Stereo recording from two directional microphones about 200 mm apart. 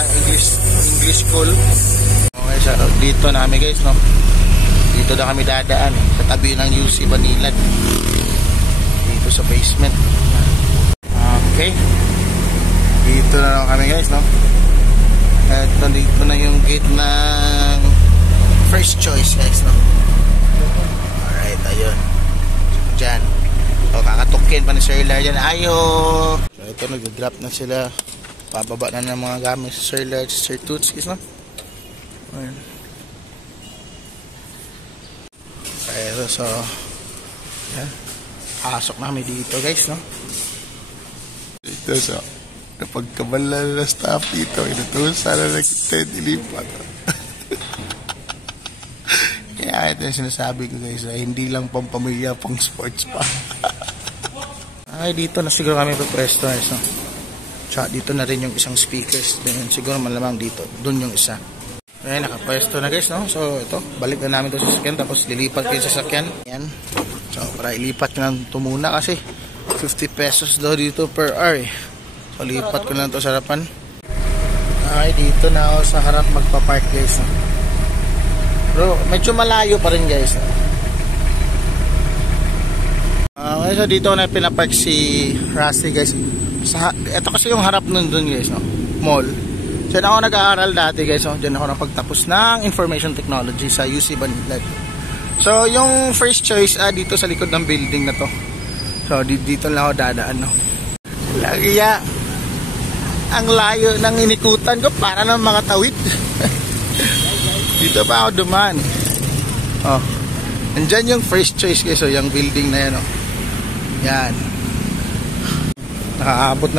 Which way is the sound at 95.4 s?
5° left (ahead or behind).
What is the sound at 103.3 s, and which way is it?
Speech, centre (ahead or behind).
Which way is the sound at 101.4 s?
5° left (ahead or behind).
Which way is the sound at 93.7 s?
15° left (ahead or behind).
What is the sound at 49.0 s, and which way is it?
Speech, 20° left (ahead or behind).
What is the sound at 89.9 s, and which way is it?
A man's voice, 10° left (ahead or behind).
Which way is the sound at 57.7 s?
15° left (ahead or behind).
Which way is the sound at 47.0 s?
20° left (ahead or behind).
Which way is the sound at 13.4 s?
15° left (ahead or behind).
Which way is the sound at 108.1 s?
5° left (ahead or behind).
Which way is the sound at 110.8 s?
Centre (ahead or behind).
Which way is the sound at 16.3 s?
10° left (ahead or behind).